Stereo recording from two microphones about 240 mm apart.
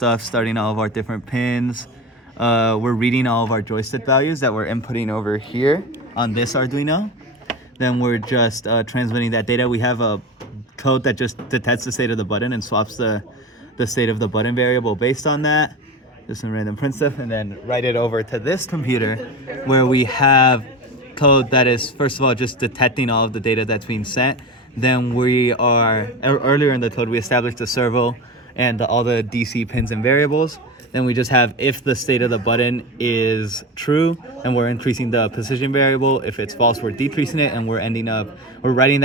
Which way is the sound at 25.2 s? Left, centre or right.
Left.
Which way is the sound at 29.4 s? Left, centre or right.
Left.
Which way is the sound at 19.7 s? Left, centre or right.
Centre.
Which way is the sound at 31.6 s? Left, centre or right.
Left.